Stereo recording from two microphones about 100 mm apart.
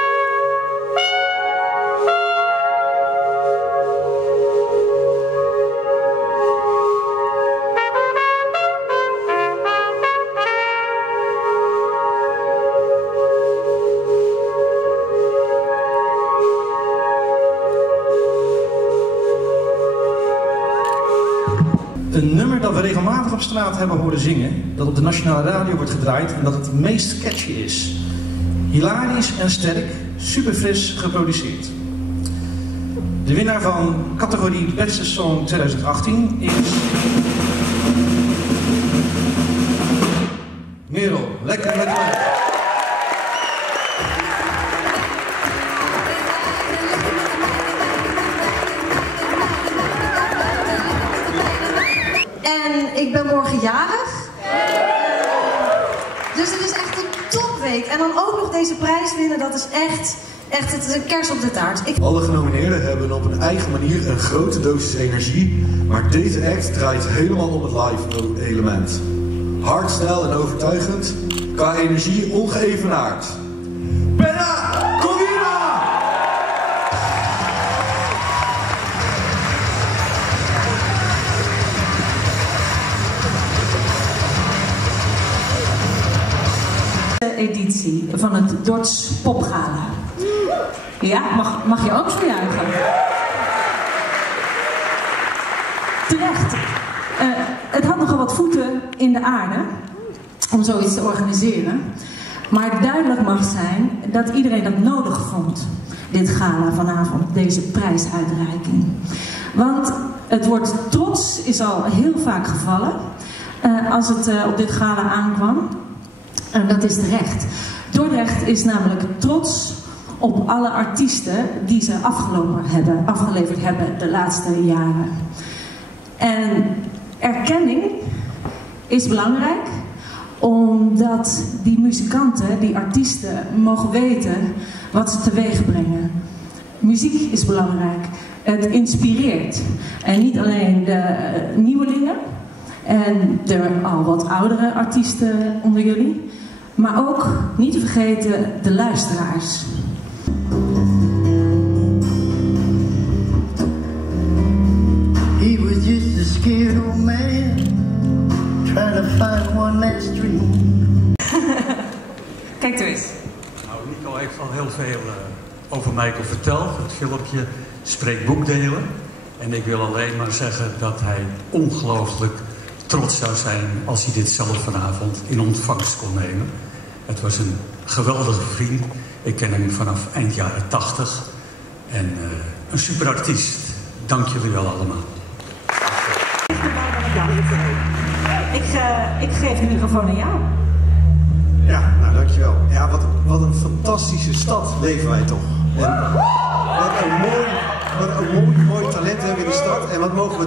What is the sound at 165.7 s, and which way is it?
A man's voice, 50° right (ahead or behind).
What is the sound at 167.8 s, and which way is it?
A man's voice, 50° right (ahead or behind).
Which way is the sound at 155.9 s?
35° right (ahead or behind).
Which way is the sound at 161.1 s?
50° right (ahead or behind).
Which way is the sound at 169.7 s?
50° right (ahead or behind).